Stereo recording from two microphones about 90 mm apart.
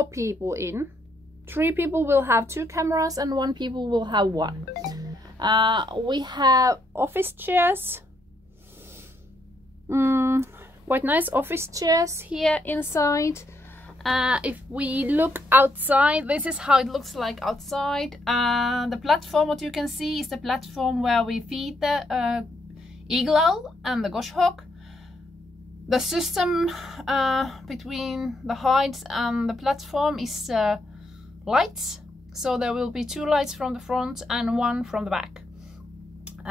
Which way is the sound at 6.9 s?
25° right (ahead or behind).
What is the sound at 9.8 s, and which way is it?
Speech, 30° right (ahead or behind).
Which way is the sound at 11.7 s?
40° right (ahead or behind).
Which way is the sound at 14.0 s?
5° right (ahead or behind).